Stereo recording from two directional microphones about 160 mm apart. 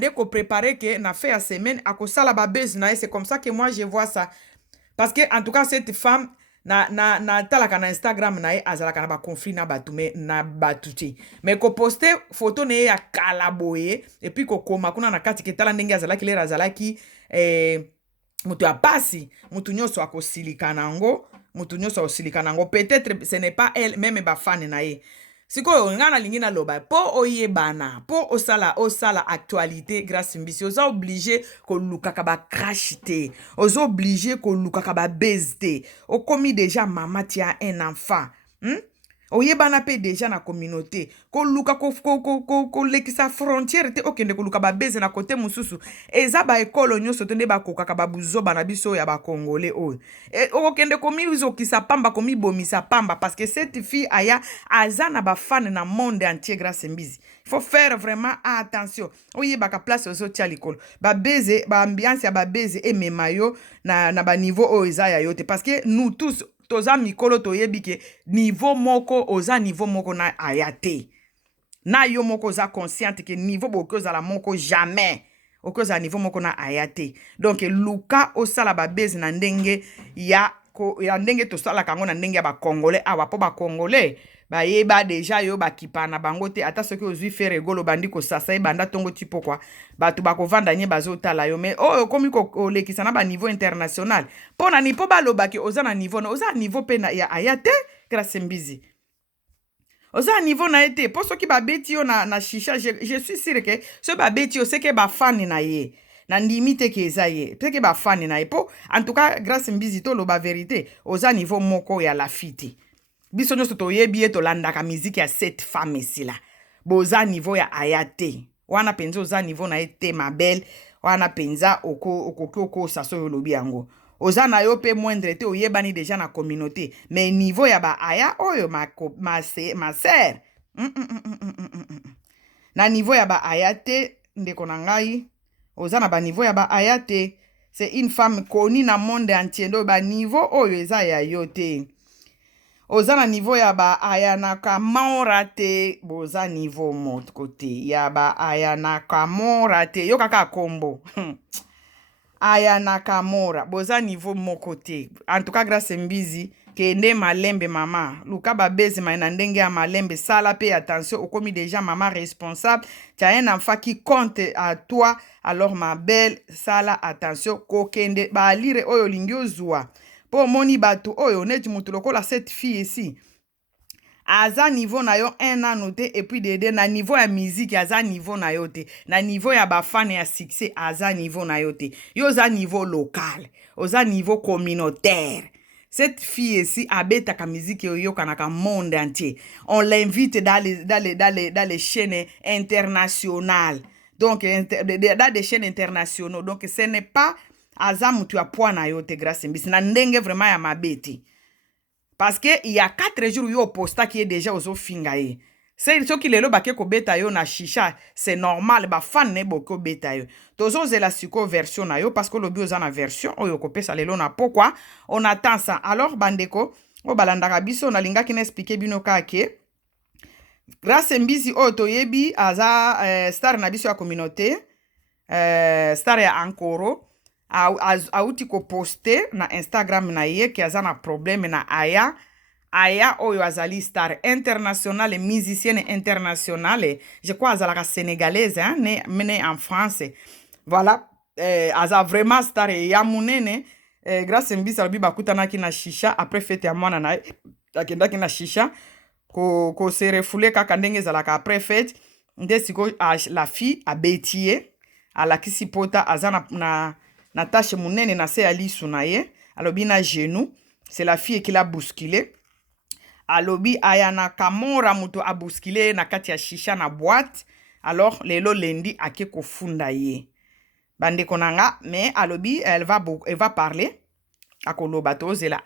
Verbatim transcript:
dès qu'on préparait que na fait à semaine à cause la babeuse na c'est comme ça que moi je vois ça parce que en tout cas cette femme na na na talaka na Instagram na e azalaka na ba conflit na batu mais na batuti mais ko poster photo ne ya kalaboye et puis ko koma kuna na kati ke tala ndenge azalaki lera azalaki eh mutu ya pasi mutu nyoso akosilika nango mutu nyoso akosilika nango peut-être ce n'est pas elle même ba fan na ye siko ngana lingina loba po oyebana po osala osala actualité grâce mbisi oza obligé ko lukaka ba crashité oza obligé ko lukaka ba bezte o komi déjà maman tia un enfant hmm? Oyebana pe déjà na communauté ko luka ko ko ko ko, ko lekisa frontière te okende ko luka ba beze na côté mususu eza ba ekolo nyoso tende ba kokaka ba buzoba na biso ya ba congolais o e okende komi uzo kisa pamba komi bomisa pamba parce que cette fille aya azana ba fan na monde entier grâce mbizi. Il faut faire vraiment attention. Oyeba ka place ozo tia likolo ba beze ba ambiance ya ba beze e memayo na na ba niveau o eza ya yote parce que nous tous toza mikolo toyebi ke niveau moko oza niveau moko na ayate na yo moko za consciente ke niveau boko za la moko jamais okoza niveau moko na ayate donc luka osala ba base na ndenge ya ko ya ndenge to sala kango na ndenge ya ba congolais awa po ba congolais ba yeba déjà yo ba kipana bango te ata soki ozwi faire egolo bandi ko sasa e banda tongo tipo kwa batu ba ko vanda nye bazota la yo mais oh komi ko lekisa na ba niveau international pona ni po ba loba ki oza na niveau no oza niveau pe na ya ayate grâce mbizi oza niveau na ete po soki ba beti yo na na shisha je, je suis sûr que ce ba beti yo c'est que ba fan na ye na ndimite ke ezaye peut que ba fan na ye po en tout cas grâce mbizi to loba vérité oza niveau moko ya la fiti biso nyoso toyebi to landaka musique ya cette femme ici là boza niveau ya ayate wana penza oza niveau na ete mabel wana penza oko oko oko saso yo lobi yango oza na yo pe moindre te oyebani déjà na communauté mais niveau ya ba aya oyo ma ma ma sœur mm, mm, mm, mm, mm, mm. na niveau ya ba ayate ndeko na ngai oza na ba niveau ya ba ayate c'est une femme connue na monde entier ndo ba niveau oyo eza ya yote oza na niveau ya ba ayana kamora te boza niveau mot côté ya ba ayana kamora te yo kaka kombo ayana kamora boza niveau moko te en tout cas grâce mbizi kende malembe mama luka ba beze na ndenge ya malembe sala pe attention okomi déjà maman responsable tu as un enfant qui compte à toi alors ma belle sala attention ko kende ba lire oyo lingi ozwa po moni batu oyo neti mutu lokola cette fille ici aza niveau na yo un an noté et puis dede na niveau ya musique aza niveau na yo te na niveau ya ba fan ya succès aza niveau na yo te yo za niveau local oza niveau communautaire. Cette fille ici abeta ka musique yo kanaka monde entier on l'invite dans les dans les dans les dans les chaînes internationales donc dans des chaînes internationaux donc ce n'est pas azamu tu apwa na yo te grâce mbisi na ndenge vraiment ya mabeti parce que il y a quatre jours yo posta qui est déjà ozo fingaye c'est ce qui lelo bake ko beta yo na shisha c'est normal ba fan ne boko beta yo tozo zela siko version na yo parce que lobi oza na version oyo ko pesa lelo na pourquoi on attend ça alors bandeko o balandaka biso na linga ki na expliquer bino ka ke grâce mbisi o to yebi aza euh, star na biso ya communauté euh, star ya Ankoro a uti ko poste na Instagram na ye ki aza na problème na aya aya oyo azali star internationale musicienne internationale je crois azalaka sénégalaise hein né menée en France voilà euh, aza vraiment star ya munene euh, grâce mbisa lobi bakutana ki na shisha après fête ya mwana na akenda ki na shisha ko ko se refoulé kaka ndenge zalaka après fête ndesiko la fille a bétié ala kisipota azana na na tâche munene na se alisu na ye alobi na genou c'est la fille qui l'a bousculé alobi ayana kamora muto a bousculé na kati ya shisha na boîte alors lelo lendi ake ko funda ye bande konanga mais alobi elle va elle va parler akoloba tozela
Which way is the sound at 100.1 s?
15° right (ahead or behind).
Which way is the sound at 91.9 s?
5° right (ahead or behind).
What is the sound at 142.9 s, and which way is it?
Speech, 25° right (ahead or behind).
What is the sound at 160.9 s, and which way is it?
Speech, 20° right (ahead or behind).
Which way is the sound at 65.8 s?
5° right (ahead or behind).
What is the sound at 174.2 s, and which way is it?
Speech, 20° right (ahead or behind).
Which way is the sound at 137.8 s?
25° right (ahead or behind).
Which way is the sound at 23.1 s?
35° right (ahead or behind).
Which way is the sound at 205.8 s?
5° right (ahead or behind).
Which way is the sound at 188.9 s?
15° right (ahead or behind).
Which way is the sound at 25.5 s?
25° right (ahead or behind).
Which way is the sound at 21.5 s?
30° right (ahead or behind).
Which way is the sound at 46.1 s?
10° right (ahead or behind).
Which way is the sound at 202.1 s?
15° right (ahead or behind).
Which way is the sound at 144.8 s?
Centre (ahead or behind).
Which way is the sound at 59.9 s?
10° right (ahead or behind).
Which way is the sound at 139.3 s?
25° right (ahead or behind).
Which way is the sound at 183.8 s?
5° right (ahead or behind).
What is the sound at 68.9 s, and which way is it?
Speech, 5° left (ahead or behind).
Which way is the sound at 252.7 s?
10° right (ahead or behind).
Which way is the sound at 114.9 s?
5° right (ahead or behind).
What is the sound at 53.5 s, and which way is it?
Speech, 20° right (ahead or behind).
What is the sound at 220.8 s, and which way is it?
Speech, 20° right (ahead or behind).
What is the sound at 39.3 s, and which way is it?
Speech, 25° right (ahead or behind).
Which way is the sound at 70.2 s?
15° right (ahead or behind).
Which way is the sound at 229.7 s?
15° right (ahead or behind).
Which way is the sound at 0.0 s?
30° right (ahead or behind).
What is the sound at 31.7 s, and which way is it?
Speech, 10° right (ahead or behind).